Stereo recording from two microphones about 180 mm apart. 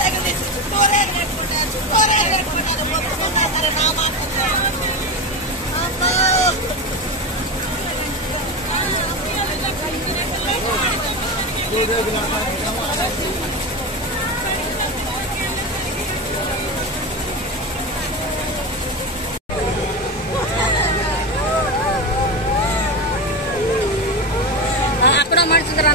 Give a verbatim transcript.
అక్కడ మనుషులు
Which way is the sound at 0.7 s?
45° left (ahead or behind).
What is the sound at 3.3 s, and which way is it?
Vehicle, 40° left (ahead or behind).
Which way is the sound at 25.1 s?
70° left (ahead or behind).